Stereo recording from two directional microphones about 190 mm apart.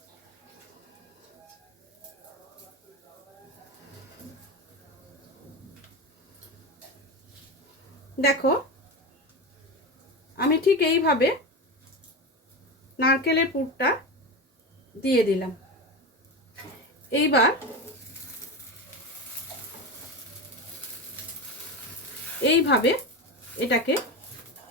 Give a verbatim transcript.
দেখো আমি ঠিক এইভাবে নারকেলের পুরটা দিয়ে দিলাম। এইবার এইভাবে এটাকে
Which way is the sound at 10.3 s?
50° left (ahead or behind).